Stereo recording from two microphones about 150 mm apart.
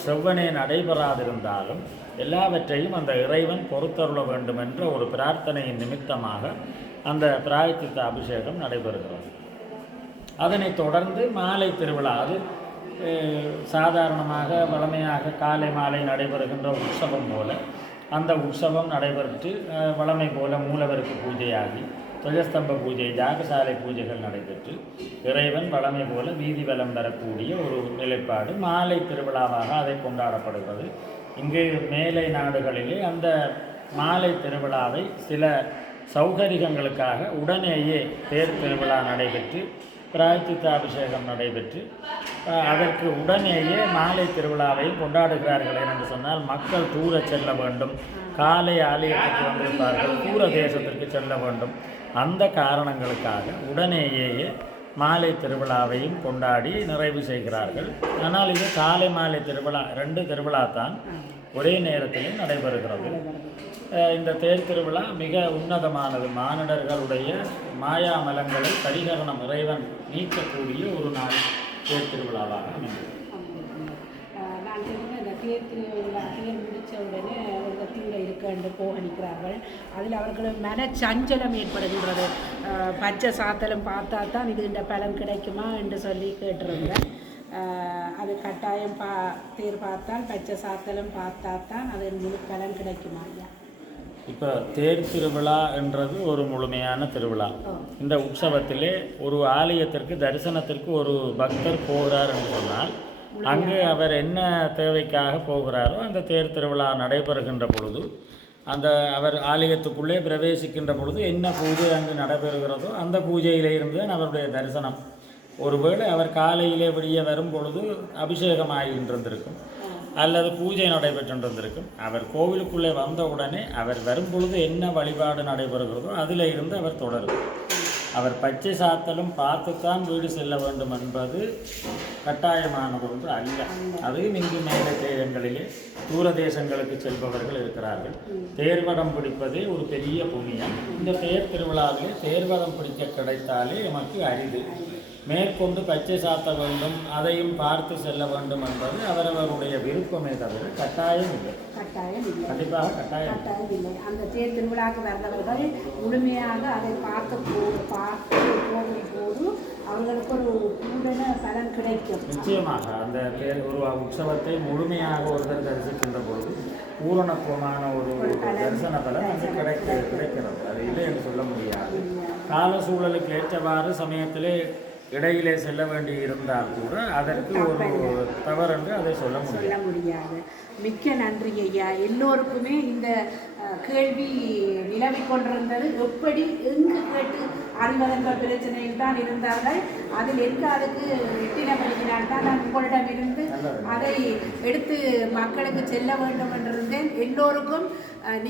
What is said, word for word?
செவ்வனே நடைபெறாதிருந்தாலும் எல்லாவற்றையும் அந்த இறைவன் பொறுத்தருள வேண்டும் என்ற ஒரு பிரார்த்தனையின் நிமித்தமாக அந்த பிராயச்சித்த அபிஷேகம் நடைபெறுகிறது. அதனைத் தொடர்ந்து மாலை திருவிழா, அது சாதாரணமாக வழமையாக காலை மாலை நடைபெறுகின்ற உற்சவம் போல அந்த உற்சவம் நடைபெற்று வழமை போல மூலவருக்கு பூஜையாகி துவஜஸ்தம்ப பூஜை யாகசாலை பூஜைகள் நடைபெற்று இறைவன் வழமை போல வீதி வலம் பெறக்கூடிய ஒரு நிலைப்பாடு மாலை திருவிழாவாக அதை கொண்டாடப்படுகிறது. இங்கு மேலை நாடுகளிலே அந்த மாலை திருவிழாவை சில சௌகரியங்களுக்காக உடனேயே தேர் திருவிழா நடைபெற்று பிராயச்சித்த அபிஷேகம் நடைபெற்று அதற்கு உடனேயே மாலை திருவிழாவையும் கொண்டாடுகிறார்கள். என்று சொன்னால் மக்கள் தூர செல்ல வேண்டும், காலை ஆலயத்துக்கு வந்திருப்பார்கள், தூர தேசத்திற்கு செல்ல வேண்டும், அந்த காரணங்களுக்காக உடனேயே மாலை திருவிழாவையும் கொண்டாடி நிறைவு செய்கிறார்கள். ஆனால் இது காலை மாலை திருவிழா ரெண்டு திருவிழா தான் ஒரே நேரத்தில் நடைபெறுகிறது. இந்த தேர் திருவிழா மிக உன்னதமானது. மானிடர்களுடைய மாயாமலங்களை பரிகரணம் இறைவன் நீக்கக்கூடிய ஒரு நாள் தேர் திருவிழாவாக அமைந்தது. நான் சொன்ன இந்த தேர் திருவிழா தேர் முடித்த உடனே ஒரு தீவிர இருக்க போக நிற்கிறார்கள். அதில் அவர்களுக்கு மனச்சஞ்சலம் ஏற்படுகின்றது. பச்சை சாத்தலும் பார்த்தா தான் இது இந்த பலன் கிடைக்குமா என்று சொல்லி கேட்டிருந்தேன். அது கட்டாயம் பா தேர் பார்த்தால் பச்சை சாத்தலும் பார்த்தா தான் அது முழு பலன் கிடைக்குமா ஐயா? இப்போ தேர் திருவிழா என்றது ஒரு முழுமையான திருவிழா. இந்த உற்சவத்திலே ஒரு ஆலயத்திற்கு தரிசனத்திற்கு ஒரு பக்தர் போகிறார் என்று சொன்னால் அங்கு அவர் என்ன தேவைக்காக போகிறாரோ அந்த தேர் திருவிழா நடைபெறுகின்ற பொழுது அந்த அவர் ஆலயத்துக்குள்ளே பிரவேசிக்கின்ற பொழுது என்ன பூஜை அங்கு நடைபெறுகிறதோ அந்த பூஜையிலே இருந்து அவருடைய தரிசனம். ஒருவேளை அவர் காலையிலே வெளியே வரும் பொழுது அபிஷேகம் ஆகின்றிருந்திருக்கும் அல்லது பூஜை நடைபெற்றிருந்திருக்கும். அவர் கோவிலுக்குள்ளே வந்த உடனே அவர் வரும் பொழுது என்ன வழிபாடு நடைபெறுகிறதோ அதில் இருந்து அவர் தொடரும். அவர் பச்சை சாத்தலும் பார்த்துத்தான் வீடு செல்ல வேண்டும் என்பது கட்டாயமானது ஒன்று அல்ல. அதுவும் இங்கு மேலை தேயங்களிலே தூர தேசங்களுக்கு செல்பவர்கள் இருக்கிறார்கள். தேர்வடம் பிடிப்பதே ஒரு பெரிய புண்ணியம். இந்த தேர் திருவிழாவிலே தேர்வடம் பிடிக்க கிடைத்தாலே எமக்கு அரிது. மேற்கொண்டு பச்சை சாத்த வேண்டும், அதையும் பார்த்து செல்ல வேண்டும் என்பது அவரவருடைய விருப்பமே தவிர கட்டாயம் இல்லை. கட்டாயம் இல்லை, கண்டிப்பாக கட்டாயம் கட்டாயம் இல்லை. அந்த தேர் திருவிழாவுக்கு வந்தவர்கள் முழுமையாக அதை பார்க்க போ பார்த்து போகும் போது அவர்களுக்கு ஒரு பூரண பலன் கிடைக்கும். நிச்சயமாக அந்த தேர் ஒரு உற்சவத்தை முழுமையாக ஒருத்தர் தரிசிக்கின்ற பொழுது பூரணத்துவமான ஒரு தரிசன பலன் அங்கு கிடைக்க கிடைக்கிறது. அது இல்லை என்று சொல்ல முடியாது. கால சூழலுக்கு ஏற்றவாறு சமயத்திலே இடையிலே செல்ல வேண்டி இருந்தால் கூட அதற்கு ஒரு தவறு என்று அதை சொல்ல சொல்ல முடியாது. மிக்க நன்றி ஐயா. எல்லோருக்குமே இந்த கேள்வி நிலவி கொண்டிருந்தது. எப்படி எங்கு கேட்டு அறிவதற்க பிரச்சனையில் தான் இருந்தார்கள். அதில் எங்கு அதுக்கு எட்டினபடியினால் தான் நான் உங்களிடமிருந்து அதை எடுத்து மக்களுக்கு செல்ல வேண்டும் என்றிருந்தேன். எல்லோருக்கும்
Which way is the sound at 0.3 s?
20° left (ahead or behind).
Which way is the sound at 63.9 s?
10° left (ahead or behind).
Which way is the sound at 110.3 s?
10° left (ahead or behind).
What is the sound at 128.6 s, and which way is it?
A man's voice, 10° left (ahead or behind).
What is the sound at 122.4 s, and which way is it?
A man's voice, 5° left (ahead or behind).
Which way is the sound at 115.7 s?
5° left (ahead or behind).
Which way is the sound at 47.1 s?
20° left (ahead or behind).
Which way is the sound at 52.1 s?
20° left (ahead or behind).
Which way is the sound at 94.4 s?
10° right (ahead or behind).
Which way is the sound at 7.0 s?
10° left (ahead or behind).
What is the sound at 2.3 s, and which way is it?
A man's voice, 20° left (ahead or behind).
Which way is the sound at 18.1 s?
Centre (ahead or behind).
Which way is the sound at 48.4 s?
20° left (ahead or behind).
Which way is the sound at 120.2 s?
5° left (ahead or behind).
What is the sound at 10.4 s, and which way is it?
A man's voice, centre (ahead or behind).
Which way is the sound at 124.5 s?
5° left (ahead or behind).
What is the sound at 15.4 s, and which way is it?
A man's voice, 5° left (ahead or behind).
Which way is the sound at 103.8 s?
15° left (ahead or behind).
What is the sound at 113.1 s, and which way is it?
A man's voice, 10° left (ahead or behind).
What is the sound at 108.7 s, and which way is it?
A man's voice, 10° left (ahead or behind).